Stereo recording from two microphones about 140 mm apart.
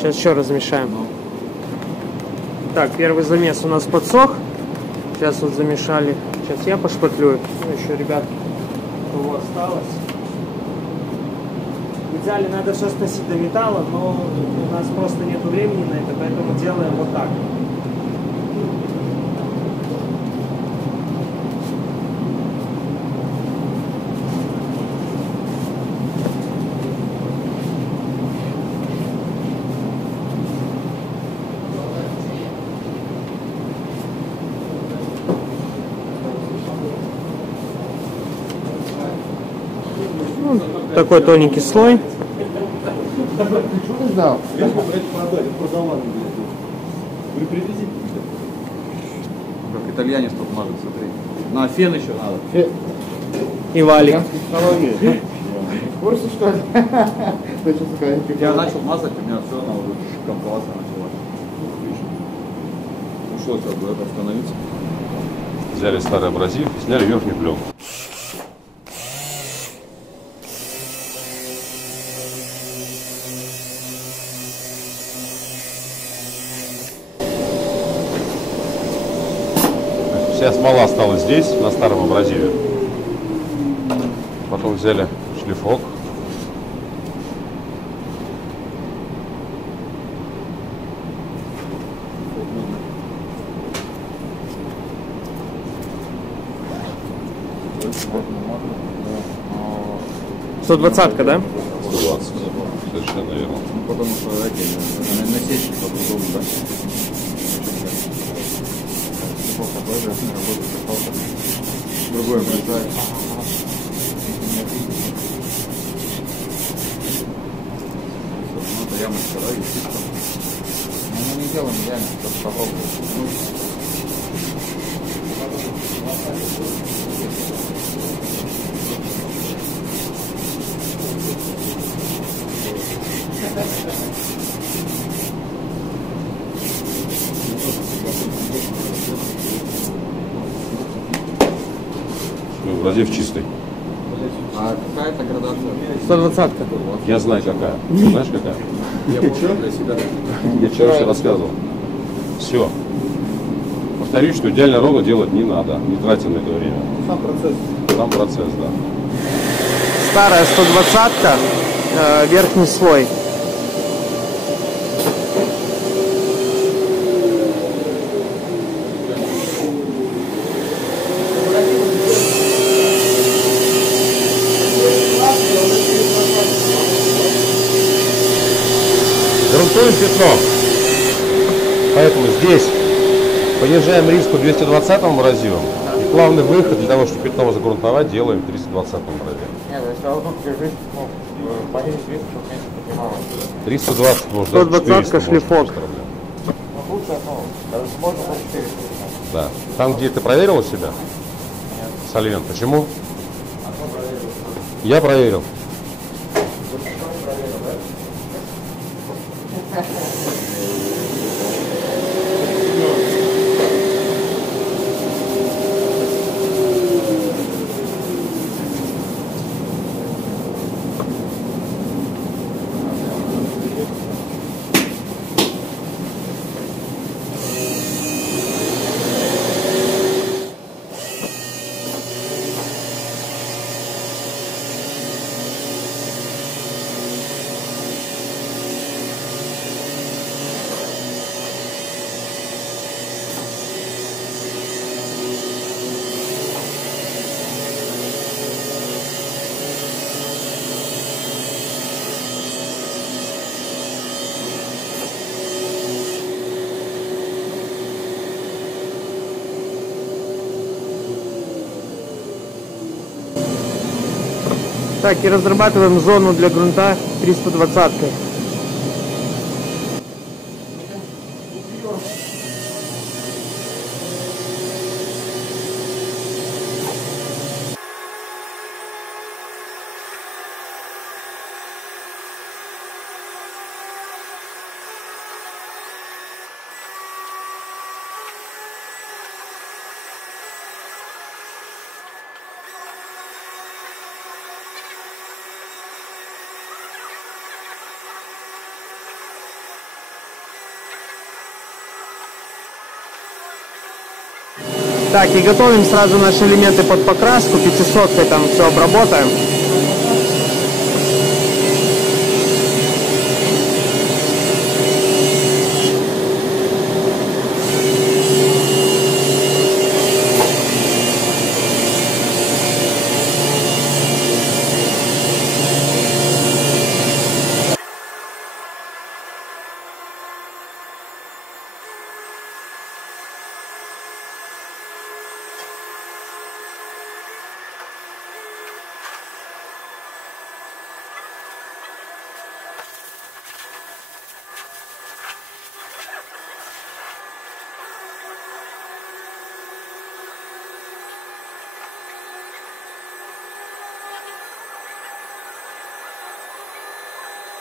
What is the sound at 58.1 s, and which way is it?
Speech, 20° right (ahead or behind).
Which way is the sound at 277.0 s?
15° right (ahead or behind).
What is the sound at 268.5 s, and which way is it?
Vehicle, 30° right (ahead or behind).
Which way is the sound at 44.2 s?
35° right (ahead or behind).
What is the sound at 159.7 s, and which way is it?
Air conditioning, 20° right (ahead or behind).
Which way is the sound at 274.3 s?
25° right (ahead or behind).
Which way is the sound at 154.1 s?
Centre (ahead or behind).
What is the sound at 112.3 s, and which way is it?
Speech, 20° right (ahead or behind).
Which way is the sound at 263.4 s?
30° right (ahead or behind).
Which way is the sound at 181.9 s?
Centre (ahead or behind).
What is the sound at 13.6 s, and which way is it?
Speech, 30° right (ahead or behind).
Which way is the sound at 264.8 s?
20° right (ahead or behind).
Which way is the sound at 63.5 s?
30° right (ahead or behind).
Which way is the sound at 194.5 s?
25° right (ahead or behind).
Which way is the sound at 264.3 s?
30° right (ahead or behind).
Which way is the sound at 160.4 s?
5° right (ahead or behind).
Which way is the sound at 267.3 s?
20° right (ahead or behind).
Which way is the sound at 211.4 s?
25° right (ahead or behind).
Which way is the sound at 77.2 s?
30° right (ahead or behind).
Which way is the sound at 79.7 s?
35° right (ahead or behind).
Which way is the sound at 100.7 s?
25° right (ahead or behind).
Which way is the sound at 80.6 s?
Centre (ahead or behind).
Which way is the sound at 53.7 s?
20° right (ahead or behind).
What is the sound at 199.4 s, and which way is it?
Sanding, centre (ahead or behind).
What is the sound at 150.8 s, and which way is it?
Speech, 30° right (ahead or behind).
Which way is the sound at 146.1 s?
25° right (ahead or behind).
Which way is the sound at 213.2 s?
30° right (ahead or behind).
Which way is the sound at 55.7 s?
20° right (ahead or behind).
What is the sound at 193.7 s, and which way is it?
Sanding, centre (ahead or behind).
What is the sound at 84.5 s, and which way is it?
Speech, centre (ahead or behind).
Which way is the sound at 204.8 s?
Centre (ahead or behind).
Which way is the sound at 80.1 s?
25° right (ahead or behind).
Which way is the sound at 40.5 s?
15° right (ahead or behind).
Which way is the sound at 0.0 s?
20° right (ahead or behind).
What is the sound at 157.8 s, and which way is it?
Speech, 5° right (ahead or behind).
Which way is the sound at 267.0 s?
30° right (ahead or behind).